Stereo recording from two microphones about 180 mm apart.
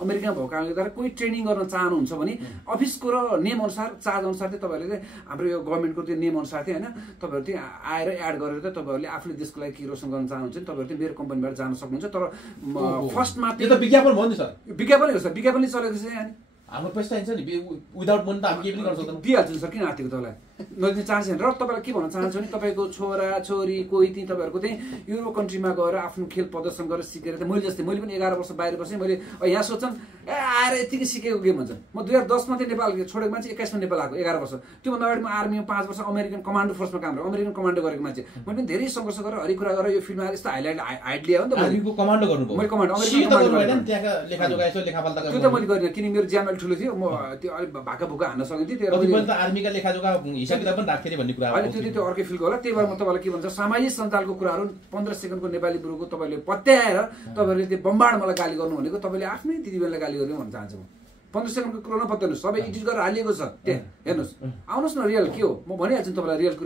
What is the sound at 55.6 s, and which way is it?
Speech, 10° right (ahead or behind).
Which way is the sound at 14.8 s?
5° right (ahead or behind).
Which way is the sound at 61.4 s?
5° right (ahead or behind).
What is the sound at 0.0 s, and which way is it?
A man's voice, 10° right (ahead or behind).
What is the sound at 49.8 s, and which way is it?
Speech, 40° left (ahead or behind).